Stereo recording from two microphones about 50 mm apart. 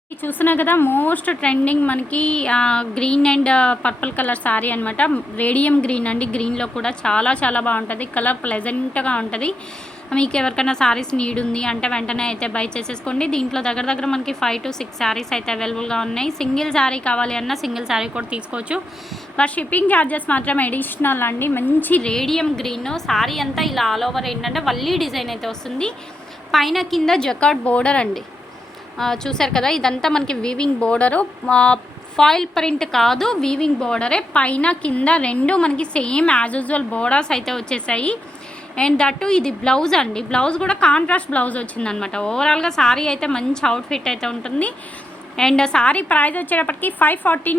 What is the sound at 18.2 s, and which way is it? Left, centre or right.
Speech, right.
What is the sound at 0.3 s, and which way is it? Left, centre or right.
A woman's voice, left.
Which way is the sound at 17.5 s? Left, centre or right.
Centre.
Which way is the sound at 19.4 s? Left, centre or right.
Left.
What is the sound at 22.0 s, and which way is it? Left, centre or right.
A woman's voice, centre.